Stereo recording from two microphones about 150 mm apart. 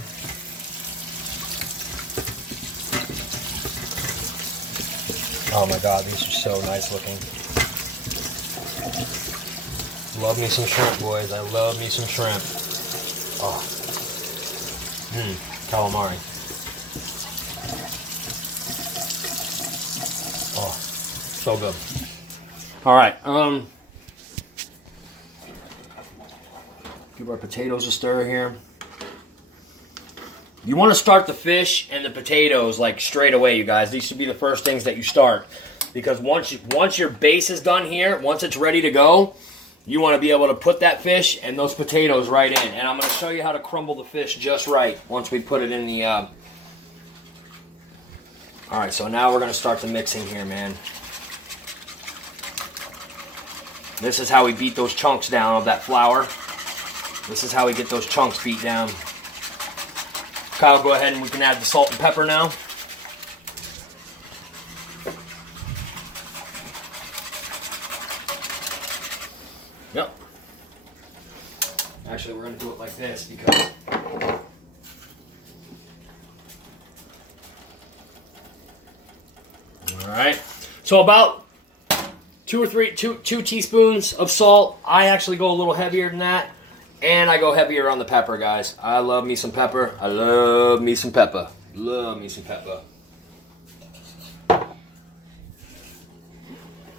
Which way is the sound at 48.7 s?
15° left (ahead or behind).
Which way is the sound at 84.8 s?
20° left (ahead or behind).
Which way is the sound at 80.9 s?
55° left (ahead or behind).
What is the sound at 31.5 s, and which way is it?
Speech, 50° left (ahead or behind).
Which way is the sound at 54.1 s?
10° left (ahead or behind).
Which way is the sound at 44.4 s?
30° left (ahead or behind).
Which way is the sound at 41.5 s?
40° left (ahead or behind).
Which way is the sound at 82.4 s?
65° left (ahead or behind).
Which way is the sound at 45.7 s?
30° left (ahead or behind).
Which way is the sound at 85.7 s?
20° left (ahead or behind).